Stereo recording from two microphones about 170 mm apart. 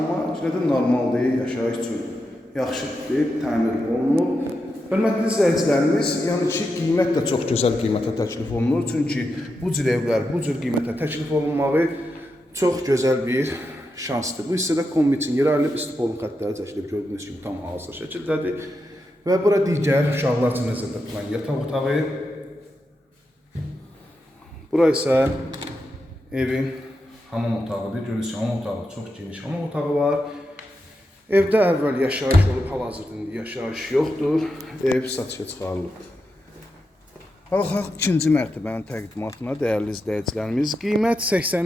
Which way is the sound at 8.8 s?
65° left (ahead or behind).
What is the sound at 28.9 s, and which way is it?
Speech, 5° right (ahead or behind).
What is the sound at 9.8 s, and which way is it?
A man's voice, 5° right (ahead or behind).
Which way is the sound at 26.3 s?
5° right (ahead or behind).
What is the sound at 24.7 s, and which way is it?
Speech, 5° right (ahead or behind).